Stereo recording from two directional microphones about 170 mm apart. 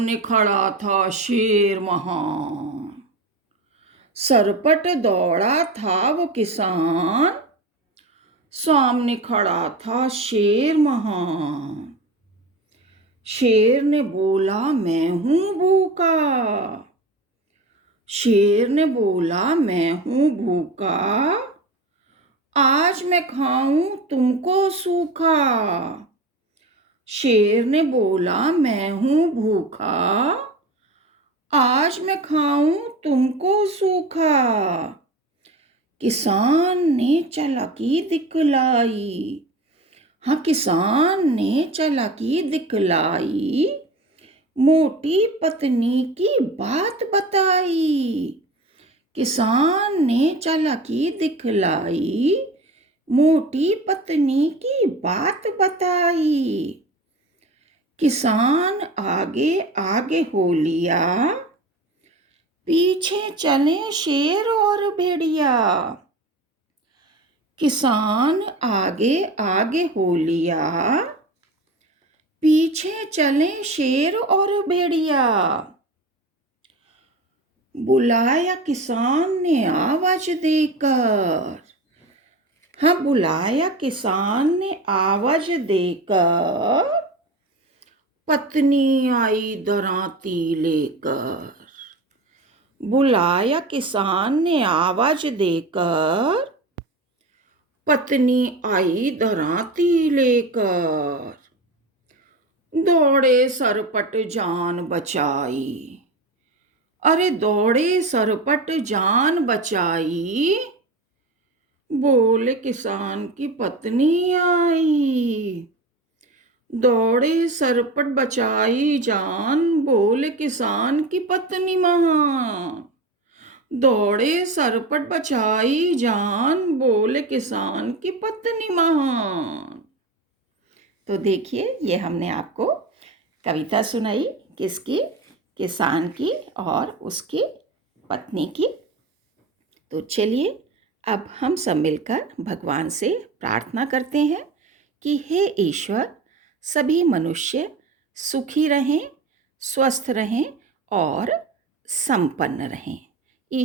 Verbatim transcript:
ने खड़ा था शेर महान, सरपट दौड़ा था वो किसान, सामने खड़ा था शेर महान। शेर ने बोला मैं हूं भूखा, शेर ने बोला मैं हूं भूखा, आज मैं खाऊं तुमको सूखा। शेर ने बोला मैं हूं भूखा, आज मैं खाऊं तुमको सूखा। किसान ने चालाकी दिखलाई, हाँ किसान ने चालाकी दिखलाई, मोटी पत्नी की बात बताई। किसान ने चालाकी दिखलाई, मोटी पत्नी की बात बताई। किसान आगे आगे हो लिया, पीछे चले शेर और भेड़िया। किसान आगे आगे हो लिया, पीछे चले शेर और भेड़िया। बुलाया किसान ने आवाज देकर, हाँ बुलाया किसान ने आवाज देकर, पत्नी आई दराती लेकर। बुलाया किसान ने आवाज देकर, पत्नी आई दराती लेकर। दौड़े सरपट जान बचाई, अरे दौड़े सरपट जान बचाई, बोले किसान की पत्नी आई। दौड़े सरपट बचाई जान, बोले किसान की पत्नी महान। दौड़े सरपट बचाई जान, बोले किसान की पत्नी महान। तो देखिए ये हमने आपको कविता सुनाई किसकी, किसान की और उसकी पत्नी की। तो चलिए अब हम सब मिलकर भगवान से प्रार्थना करते हैं कि हे ईश्वर, सभी मनुष्य सुखी रहें, स्वस्थ रहें और संपन्न रहें।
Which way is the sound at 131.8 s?
35° right (ahead or behind).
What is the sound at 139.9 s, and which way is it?
A woman's voice, 35° right (ahead or behind).